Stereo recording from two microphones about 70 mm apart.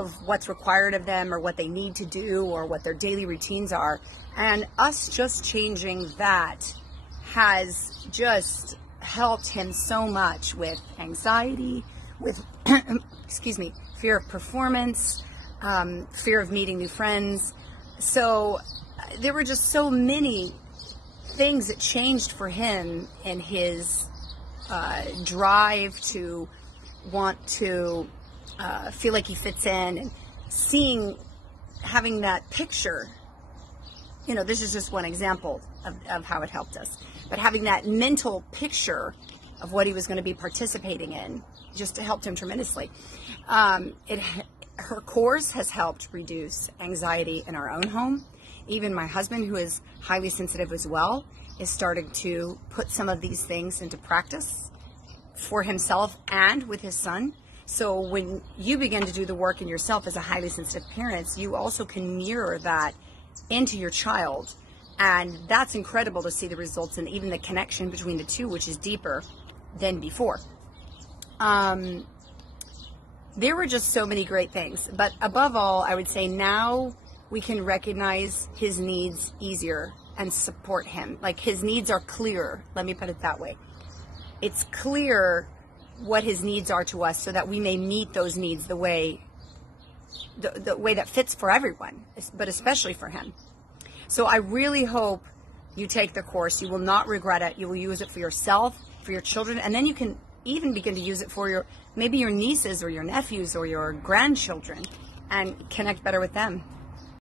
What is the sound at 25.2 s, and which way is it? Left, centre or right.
A woman's voice, right.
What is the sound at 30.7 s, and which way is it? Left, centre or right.
A woman's voice, right.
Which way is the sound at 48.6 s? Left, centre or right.
Right.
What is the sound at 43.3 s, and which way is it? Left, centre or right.
A woman's voice, right.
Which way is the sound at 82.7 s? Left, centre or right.
Right.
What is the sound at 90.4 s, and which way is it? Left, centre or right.
Speech, right.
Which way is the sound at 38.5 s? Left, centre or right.
Right.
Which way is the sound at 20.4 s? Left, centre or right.
Right.